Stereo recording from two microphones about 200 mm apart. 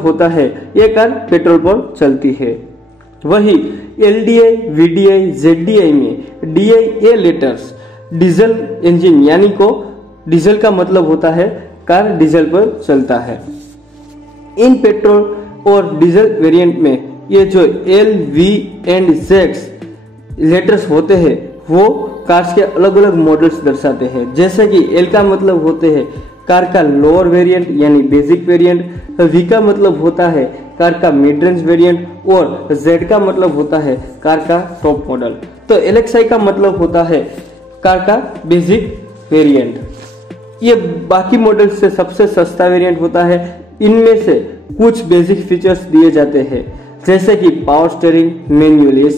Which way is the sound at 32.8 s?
15° left (ahead or behind).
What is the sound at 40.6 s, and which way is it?
A man's voice, 25° left (ahead or behind).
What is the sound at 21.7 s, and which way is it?
A man's voice, 20° left (ahead or behind).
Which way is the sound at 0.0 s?
10° left (ahead or behind).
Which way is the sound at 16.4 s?
15° left (ahead or behind).